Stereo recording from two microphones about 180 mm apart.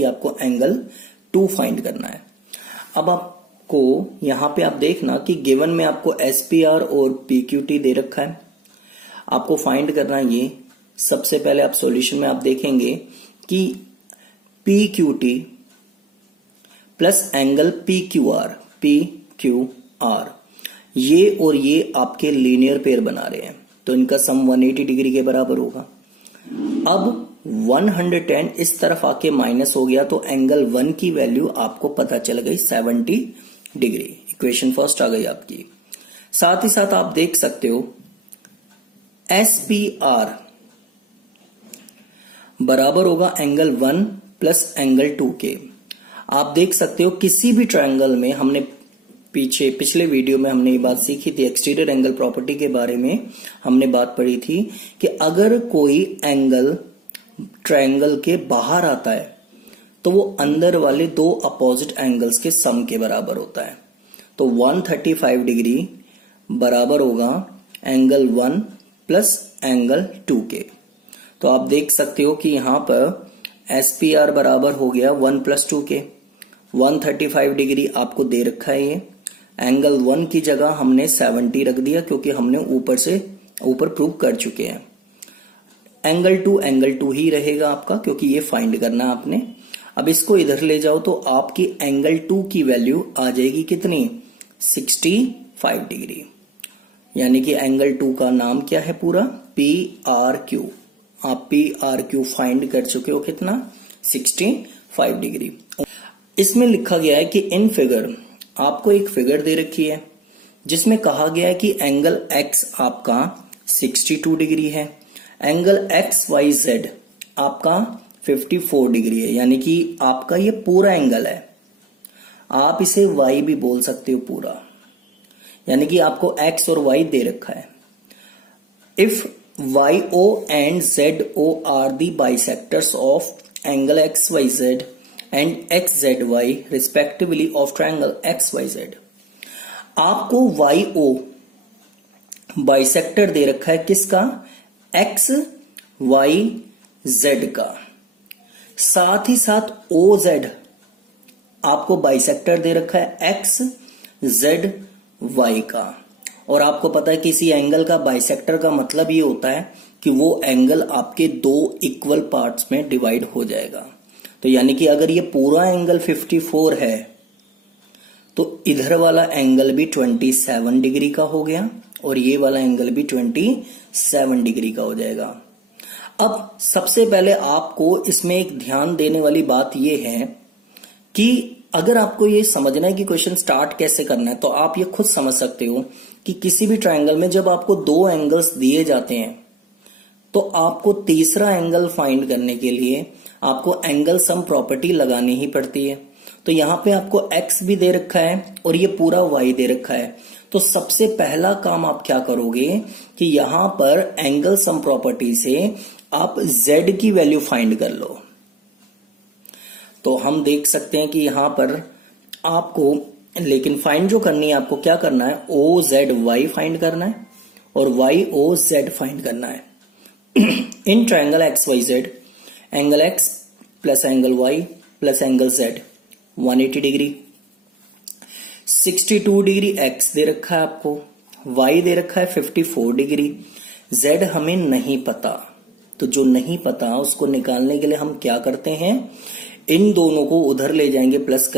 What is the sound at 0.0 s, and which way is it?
Speech, 50° right (ahead or behind).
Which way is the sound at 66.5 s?
50° right (ahead or behind).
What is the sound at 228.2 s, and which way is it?
Speech, 45° right (ahead or behind).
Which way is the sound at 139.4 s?
45° right (ahead or behind).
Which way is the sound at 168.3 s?
45° right (ahead or behind).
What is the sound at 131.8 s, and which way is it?
Speech, 50° right (ahead or behind).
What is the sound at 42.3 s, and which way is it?
A man's voice, 50° right (ahead or behind).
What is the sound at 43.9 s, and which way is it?
Speech, 50° right (ahead or behind).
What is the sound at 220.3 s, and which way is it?
Speech, 45° right (ahead or behind).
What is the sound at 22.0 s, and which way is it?
Speech, 50° right (ahead or behind).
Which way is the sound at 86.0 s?
50° right (ahead or behind).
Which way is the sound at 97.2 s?
50° right (ahead or behind).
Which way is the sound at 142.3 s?
45° right (ahead or behind).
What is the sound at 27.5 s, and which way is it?
Speech, 45° right (ahead or behind).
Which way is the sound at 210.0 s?
45° right (ahead or behind).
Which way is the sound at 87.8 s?
50° right (ahead or behind).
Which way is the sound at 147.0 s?
50° right (ahead or behind).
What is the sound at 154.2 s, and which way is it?
Speech, 50° right (ahead or behind).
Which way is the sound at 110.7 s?
45° right (ahead or behind).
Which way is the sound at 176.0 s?
50° right (ahead or behind).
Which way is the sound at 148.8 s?
45° right (ahead or behind).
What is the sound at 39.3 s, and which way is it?
Speech, 45° right (ahead or behind).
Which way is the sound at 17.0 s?
45° right (ahead or behind).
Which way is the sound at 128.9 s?
50° right (ahead or behind).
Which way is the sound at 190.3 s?
45° right (ahead or behind).